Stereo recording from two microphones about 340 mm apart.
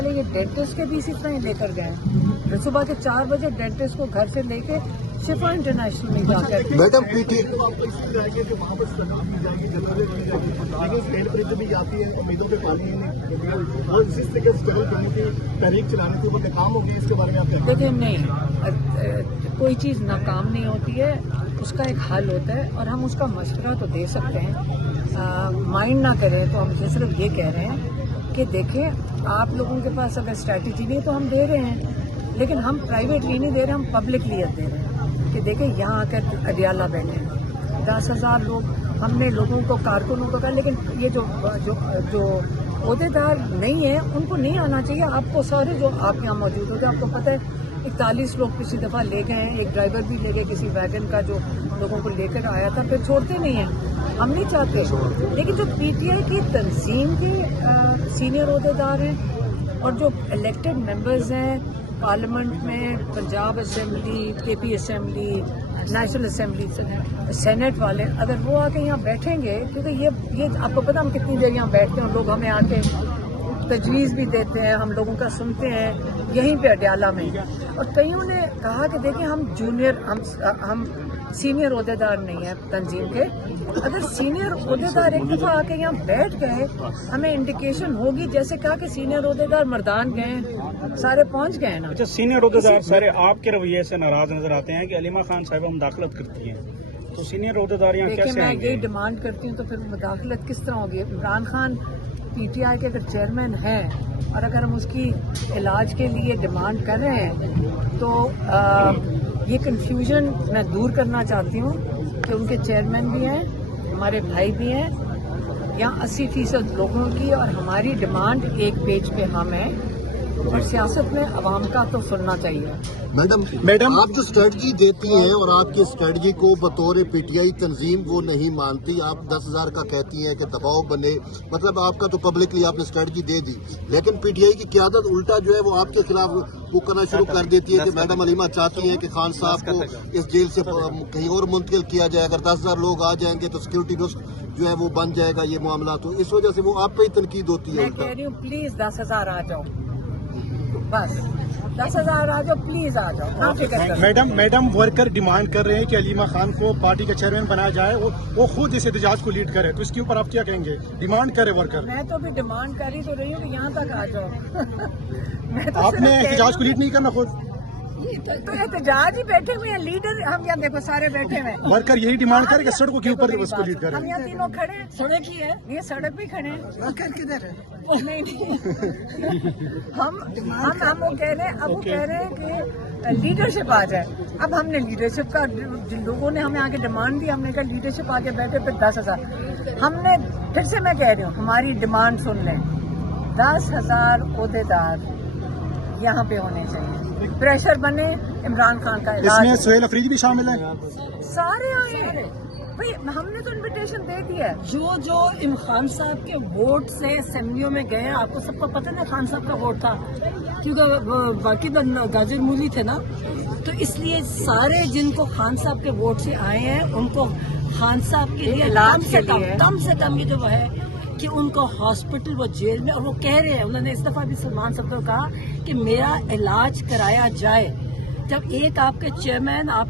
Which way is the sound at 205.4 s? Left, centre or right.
Centre.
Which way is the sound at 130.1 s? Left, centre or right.
Centre.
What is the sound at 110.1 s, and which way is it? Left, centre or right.
Speech, centre.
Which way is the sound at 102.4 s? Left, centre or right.
Centre.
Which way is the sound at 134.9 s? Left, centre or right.
Left.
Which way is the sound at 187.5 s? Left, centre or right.
Centre.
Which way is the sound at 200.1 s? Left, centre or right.
Centre.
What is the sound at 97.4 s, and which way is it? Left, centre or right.
Speech, right.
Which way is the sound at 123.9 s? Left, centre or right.
Centre.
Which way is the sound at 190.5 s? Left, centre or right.
Centre.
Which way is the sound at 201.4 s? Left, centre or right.
Centre.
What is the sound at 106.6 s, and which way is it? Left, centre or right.
Speech, centre.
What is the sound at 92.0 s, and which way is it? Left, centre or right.
Speech, right.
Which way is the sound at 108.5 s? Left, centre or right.
Centre.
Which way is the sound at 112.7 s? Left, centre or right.
Centre.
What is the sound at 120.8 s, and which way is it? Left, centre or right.
Speech, centre.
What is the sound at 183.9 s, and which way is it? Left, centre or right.
Speech, centre.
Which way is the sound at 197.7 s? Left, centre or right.
Centre.